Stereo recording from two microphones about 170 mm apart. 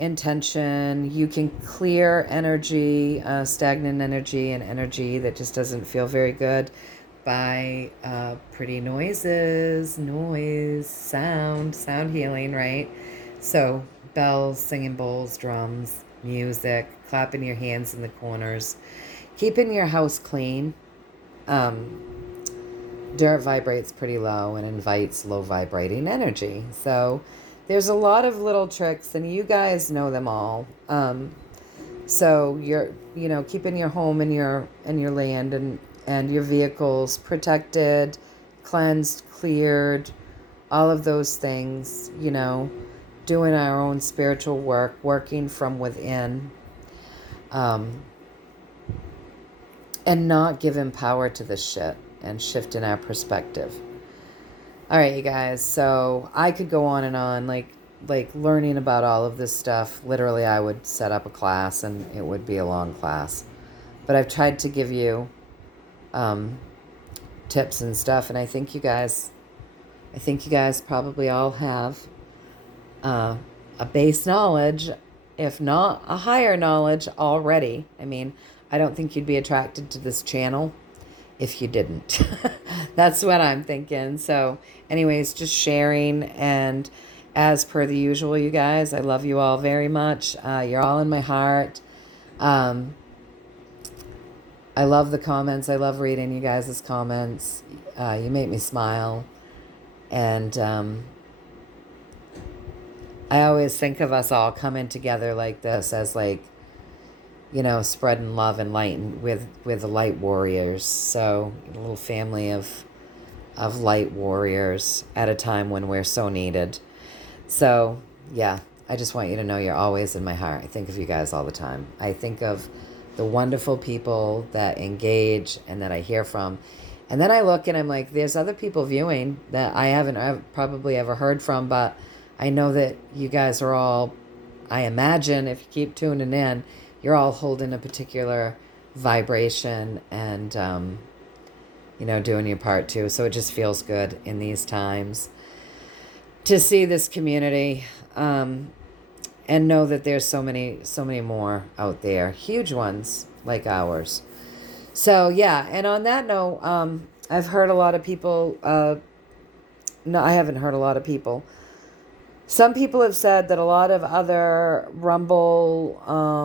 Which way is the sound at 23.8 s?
30° right (ahead or behind).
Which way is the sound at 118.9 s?
25° right (ahead or behind).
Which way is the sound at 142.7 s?
30° right (ahead or behind).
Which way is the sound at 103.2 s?
30° right (ahead or behind).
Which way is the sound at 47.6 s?
25° right (ahead or behind).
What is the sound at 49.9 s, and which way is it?
Speech, 25° right (ahead or behind).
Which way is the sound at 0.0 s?
30° right (ahead or behind).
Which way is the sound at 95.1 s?
25° right (ahead or behind).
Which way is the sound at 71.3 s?
30° right (ahead or behind).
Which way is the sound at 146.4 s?
30° right (ahead or behind).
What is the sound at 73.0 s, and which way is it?
Speech, 35° right (ahead or behind).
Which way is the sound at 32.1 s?
25° right (ahead or behind).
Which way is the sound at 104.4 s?
30° right (ahead or behind).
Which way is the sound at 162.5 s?
25° right (ahead or behind).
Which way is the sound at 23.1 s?
30° right (ahead or behind).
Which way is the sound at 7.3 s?
45° right (ahead or behind).